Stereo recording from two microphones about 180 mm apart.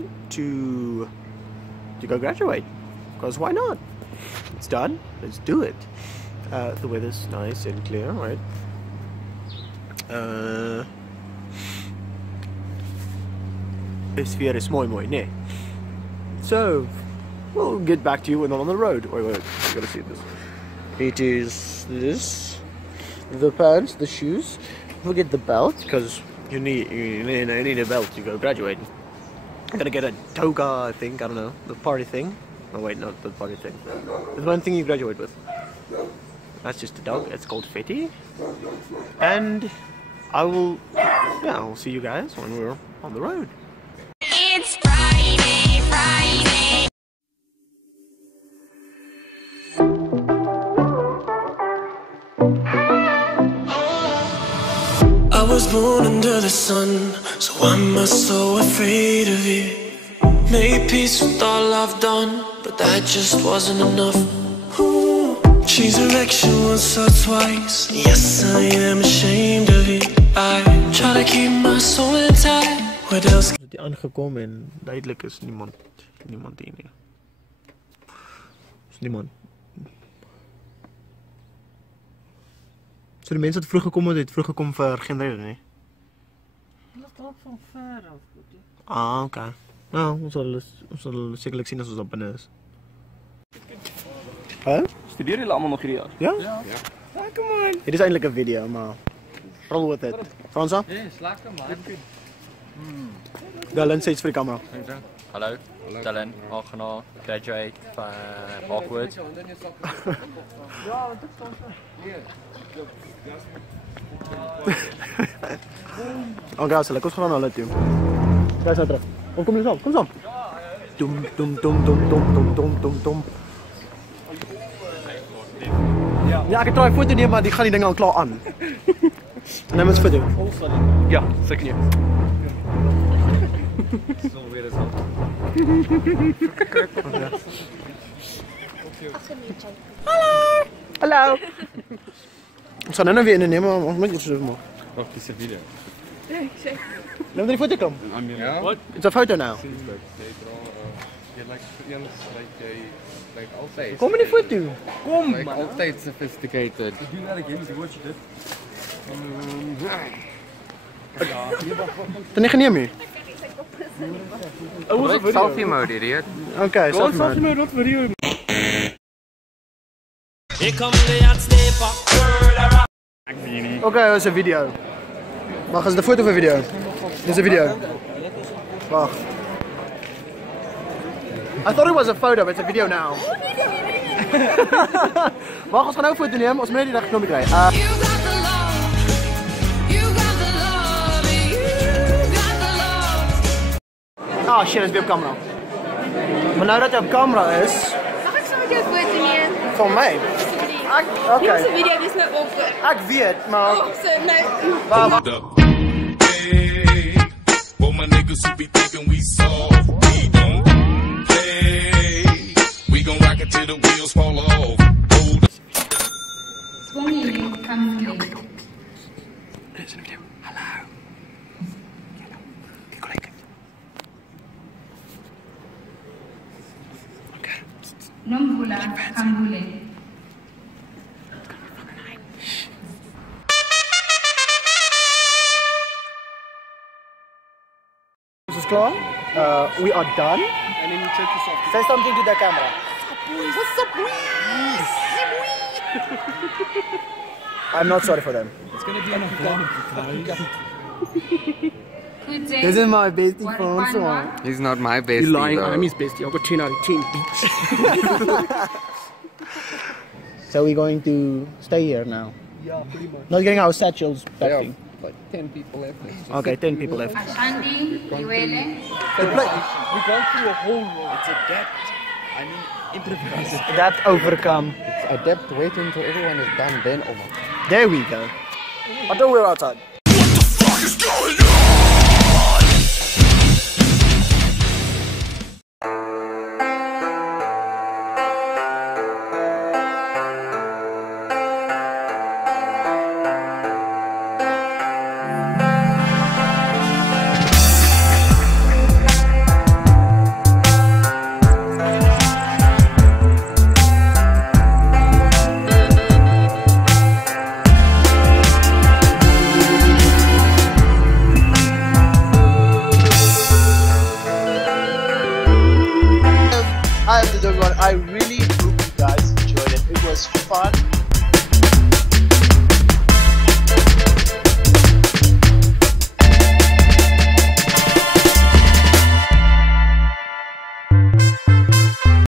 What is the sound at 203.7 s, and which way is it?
Speech, 30° right (ahead or behind).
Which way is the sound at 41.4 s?
5° right (ahead or behind).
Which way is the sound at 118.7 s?
30° left (ahead or behind).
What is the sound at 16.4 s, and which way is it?
Speech, 15° right (ahead or behind).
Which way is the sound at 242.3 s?
45° right (ahead or behind).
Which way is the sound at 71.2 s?
Centre (ahead or behind).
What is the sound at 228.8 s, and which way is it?
A man's voice, 10° right (ahead or behind).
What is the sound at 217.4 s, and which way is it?
Speech, 10° left (ahead or behind).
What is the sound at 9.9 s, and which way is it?
Speech, centre (ahead or behind).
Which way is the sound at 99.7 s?
5° right (ahead or behind).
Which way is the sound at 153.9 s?
5° left (ahead or behind).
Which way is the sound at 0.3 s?
Centre (ahead or behind).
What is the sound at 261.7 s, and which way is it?
Speech, 20° left (ahead or behind).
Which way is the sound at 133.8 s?
30° left (ahead or behind).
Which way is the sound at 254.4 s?
5° left (ahead or behind).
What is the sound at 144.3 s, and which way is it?
Speech, 50° right (ahead or behind).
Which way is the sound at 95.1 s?
10° left (ahead or behind).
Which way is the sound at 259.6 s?
Centre (ahead or behind).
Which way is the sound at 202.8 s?
15° left (ahead or behind).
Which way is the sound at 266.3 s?
5° right (ahead or behind).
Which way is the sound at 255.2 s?
10° left (ahead or behind).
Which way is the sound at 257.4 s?
35° right (ahead or behind).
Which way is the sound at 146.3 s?
50° right (ahead or behind).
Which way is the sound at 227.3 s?
45° left (ahead or behind).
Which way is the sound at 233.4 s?
Centre (ahead or behind).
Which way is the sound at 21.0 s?
Centre (ahead or behind).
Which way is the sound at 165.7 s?
15° left (ahead or behind).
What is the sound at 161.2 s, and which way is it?
Speech, 10° right (ahead or behind).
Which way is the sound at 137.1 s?
45° left (ahead or behind).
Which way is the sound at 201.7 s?
35° right (ahead or behind).